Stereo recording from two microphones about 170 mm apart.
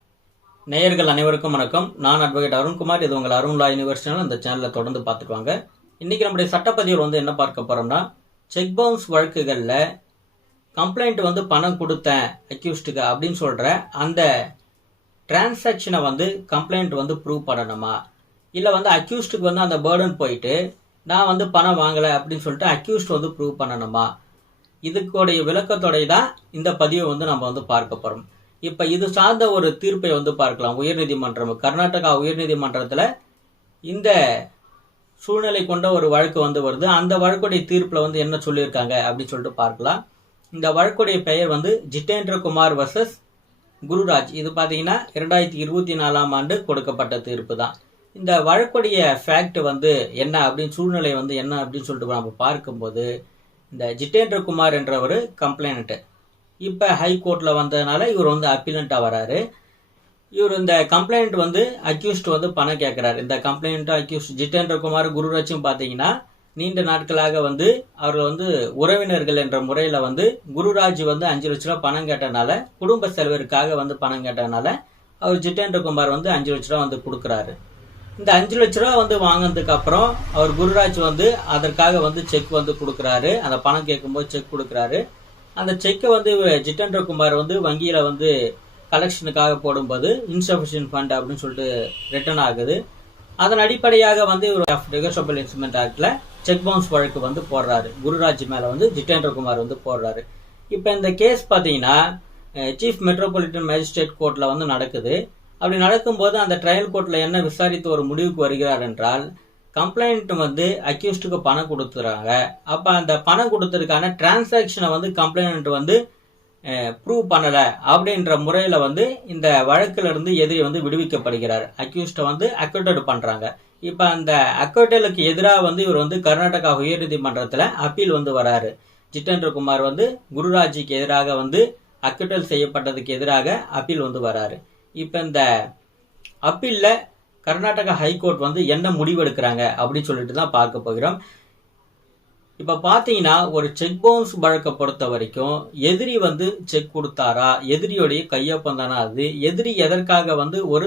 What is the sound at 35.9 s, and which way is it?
Speech, 20° right (ahead or behind).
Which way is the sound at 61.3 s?
20° right (ahead or behind).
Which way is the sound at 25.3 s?
25° right (ahead or behind).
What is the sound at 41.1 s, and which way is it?
Speech, 25° right (ahead or behind).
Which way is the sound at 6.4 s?
25° right (ahead or behind).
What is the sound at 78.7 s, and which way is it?
A man's voice, 20° right (ahead or behind).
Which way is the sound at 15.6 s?
20° right (ahead or behind).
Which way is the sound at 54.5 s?
25° right (ahead or behind).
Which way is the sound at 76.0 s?
20° right (ahead or behind).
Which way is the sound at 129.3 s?
20° right (ahead or behind).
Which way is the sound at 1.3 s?
20° right (ahead or behind).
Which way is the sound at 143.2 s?
20° right (ahead or behind).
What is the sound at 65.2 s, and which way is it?
A man's voice, 20° right (ahead or behind).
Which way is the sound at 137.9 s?
20° right (ahead or behind).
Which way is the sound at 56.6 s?
20° right (ahead or behind).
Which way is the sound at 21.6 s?
25° right (ahead or behind).